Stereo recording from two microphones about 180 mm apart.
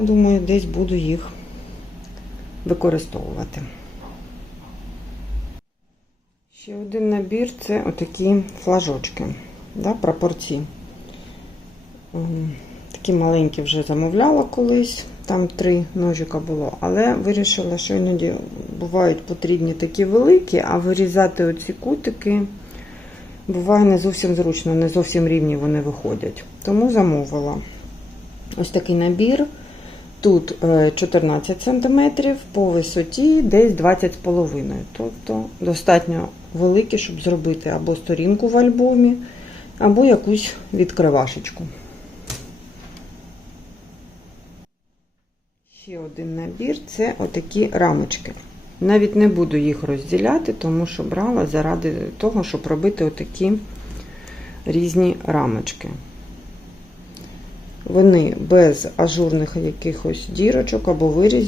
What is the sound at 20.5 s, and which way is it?
Speech, 15° left (ahead or behind).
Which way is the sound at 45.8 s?
10° left (ahead or behind).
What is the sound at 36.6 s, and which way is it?
Speech, 35° left (ahead or behind).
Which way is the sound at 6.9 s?
10° left (ahead or behind).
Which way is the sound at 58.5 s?
25° left (ahead or behind).